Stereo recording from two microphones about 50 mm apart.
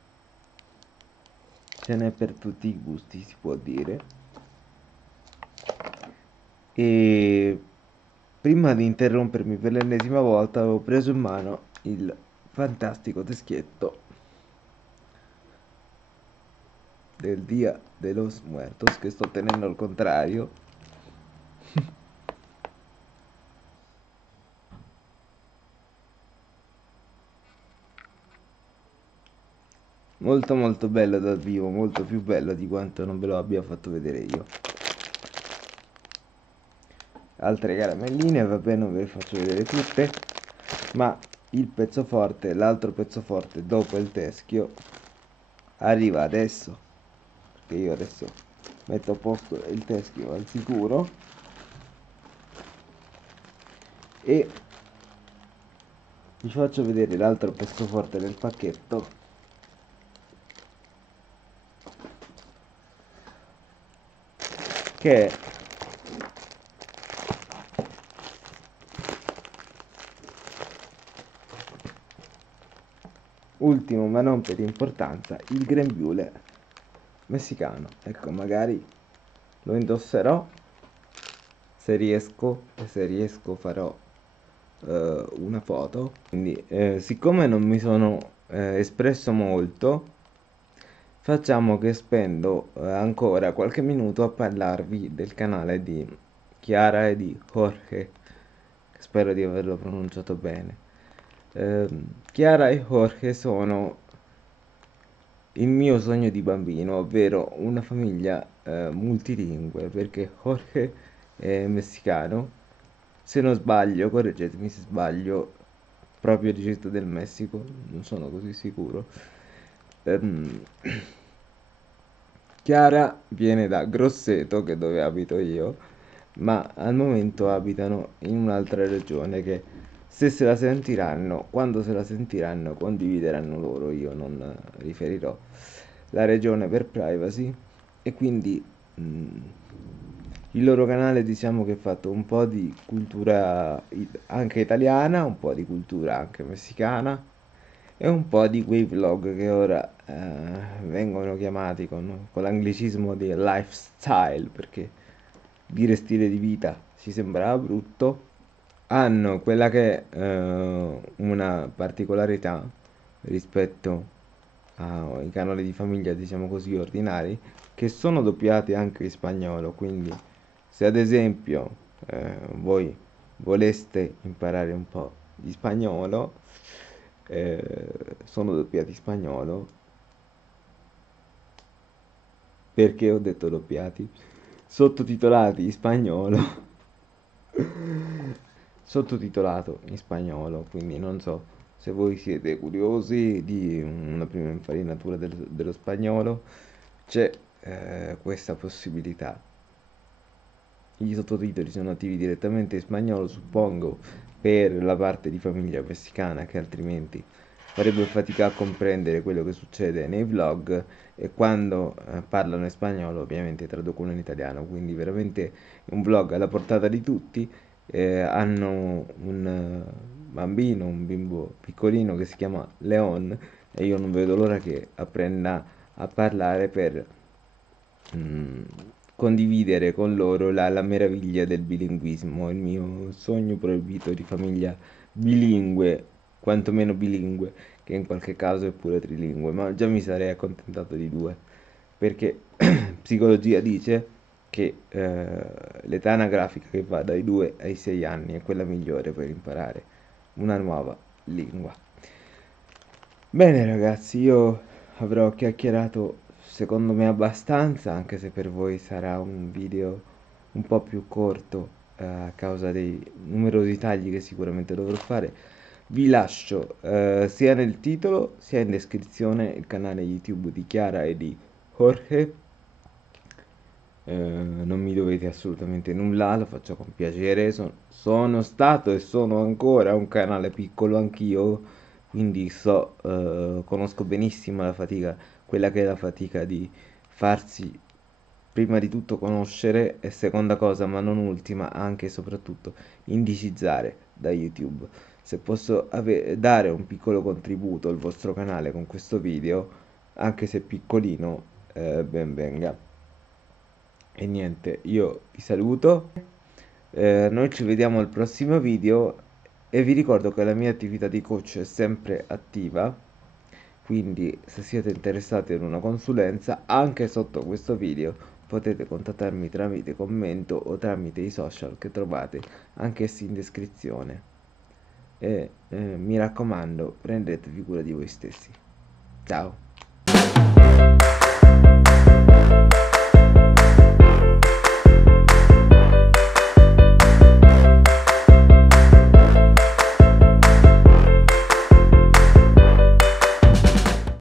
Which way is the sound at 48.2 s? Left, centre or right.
Right.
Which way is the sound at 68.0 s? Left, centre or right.
Right.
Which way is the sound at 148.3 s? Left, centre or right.
Centre.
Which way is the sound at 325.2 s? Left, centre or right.
Centre.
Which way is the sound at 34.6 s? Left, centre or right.
Centre.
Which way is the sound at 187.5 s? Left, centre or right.
Right.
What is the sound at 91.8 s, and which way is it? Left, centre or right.
Speech, centre.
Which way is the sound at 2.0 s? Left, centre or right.
Right.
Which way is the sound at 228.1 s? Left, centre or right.
Right.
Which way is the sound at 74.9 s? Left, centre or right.
Right.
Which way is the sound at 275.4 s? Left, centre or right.
Right.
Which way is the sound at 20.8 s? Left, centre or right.
Right.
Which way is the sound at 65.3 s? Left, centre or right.
Right.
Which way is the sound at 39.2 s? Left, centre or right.
Right.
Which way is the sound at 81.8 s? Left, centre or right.
Centre.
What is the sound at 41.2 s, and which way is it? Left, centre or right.
Speech, right.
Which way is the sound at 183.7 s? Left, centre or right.
Right.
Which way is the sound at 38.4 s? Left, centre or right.
Right.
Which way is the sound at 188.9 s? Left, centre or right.
Right.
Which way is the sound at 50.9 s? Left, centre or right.
Right.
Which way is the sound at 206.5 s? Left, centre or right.
Right.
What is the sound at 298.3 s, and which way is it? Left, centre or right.
Speech, centre.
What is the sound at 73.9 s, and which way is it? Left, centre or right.
Speech, right.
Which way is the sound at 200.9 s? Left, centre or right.
Right.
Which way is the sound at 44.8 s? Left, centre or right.
Right.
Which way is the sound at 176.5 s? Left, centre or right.
Right.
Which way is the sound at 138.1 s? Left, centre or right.
Centre.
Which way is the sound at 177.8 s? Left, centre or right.
Right.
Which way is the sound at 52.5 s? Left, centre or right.
Right.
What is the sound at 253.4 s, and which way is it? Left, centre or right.
Speech, centre.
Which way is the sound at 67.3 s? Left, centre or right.
Right.